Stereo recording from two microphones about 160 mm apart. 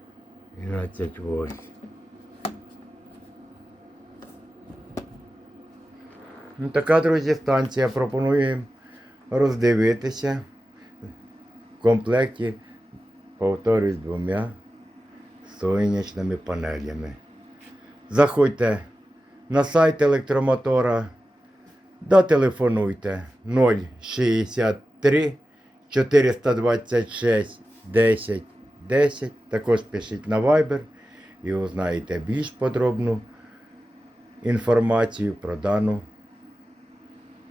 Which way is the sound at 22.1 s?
5° right (ahead or behind).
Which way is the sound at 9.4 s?
25° right (ahead or behind).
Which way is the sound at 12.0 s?
30° right (ahead or behind).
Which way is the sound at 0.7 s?
10° left (ahead or behind).